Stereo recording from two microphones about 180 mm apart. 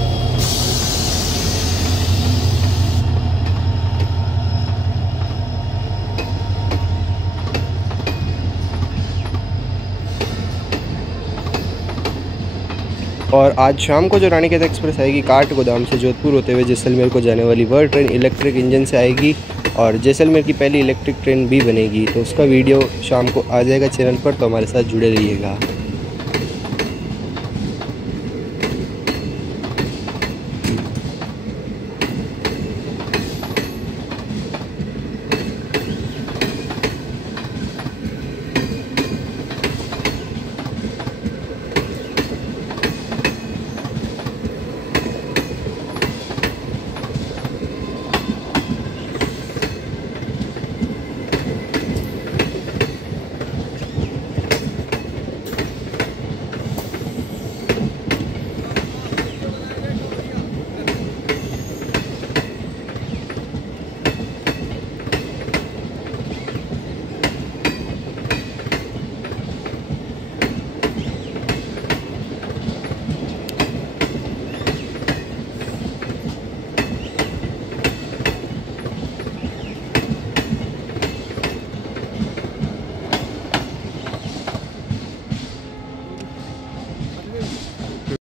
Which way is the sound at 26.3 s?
65° right (ahead or behind).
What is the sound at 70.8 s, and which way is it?
Vehicle, 55° left (ahead or behind).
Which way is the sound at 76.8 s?
55° left (ahead or behind).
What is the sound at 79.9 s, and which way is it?
Train, 50° left (ahead or behind).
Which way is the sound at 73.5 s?
50° left (ahead or behind).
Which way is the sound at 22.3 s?
Centre (ahead or behind).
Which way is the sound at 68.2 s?
60° left (ahead or behind).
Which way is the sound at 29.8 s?
60° right (ahead or behind).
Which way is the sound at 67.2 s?
60° left (ahead or behind).